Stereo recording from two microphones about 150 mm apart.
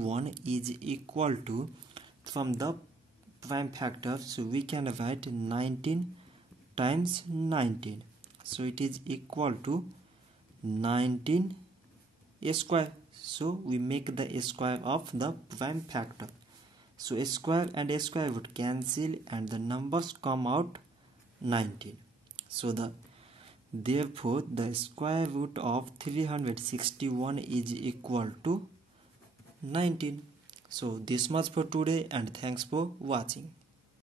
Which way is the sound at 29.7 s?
35° right (ahead or behind).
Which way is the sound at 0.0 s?
45° right (ahead or behind).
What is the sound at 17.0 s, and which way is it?
Speech, 25° right (ahead or behind).